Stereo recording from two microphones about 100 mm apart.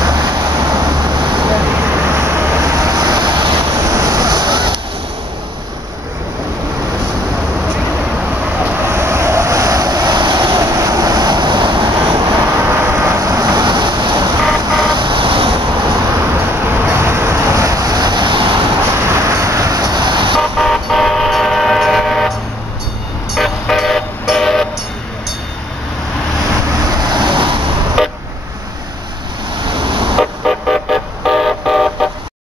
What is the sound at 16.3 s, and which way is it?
Vehicle, 25° right (ahead or behind).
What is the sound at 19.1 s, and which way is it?
Vehicle, 30° right (ahead or behind).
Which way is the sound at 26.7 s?
40° right (ahead or behind).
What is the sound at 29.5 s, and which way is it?
Waves, 50° right (ahead or behind).